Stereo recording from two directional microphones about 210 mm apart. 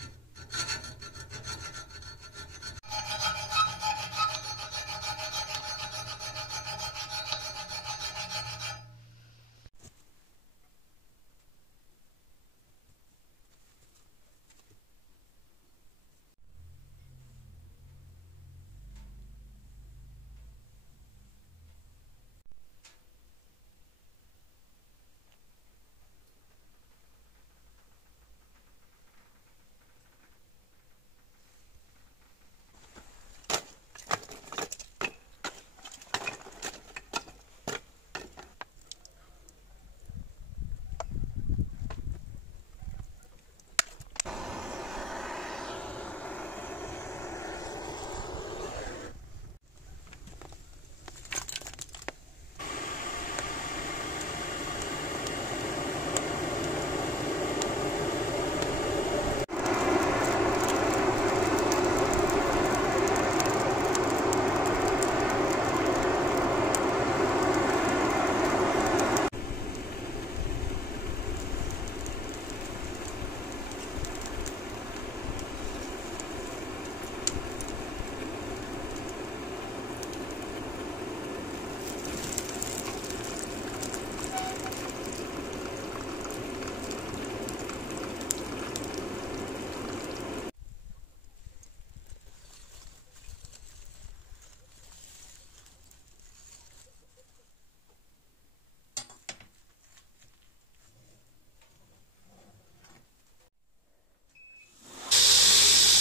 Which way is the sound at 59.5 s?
Centre (ahead or behind).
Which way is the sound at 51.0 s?
5° left (ahead or behind).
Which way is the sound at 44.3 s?
5° right (ahead or behind).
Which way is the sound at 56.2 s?
40° left (ahead or behind).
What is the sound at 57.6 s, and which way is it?
Vehicle, 40° left (ahead or behind).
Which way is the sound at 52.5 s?
40° left (ahead or behind).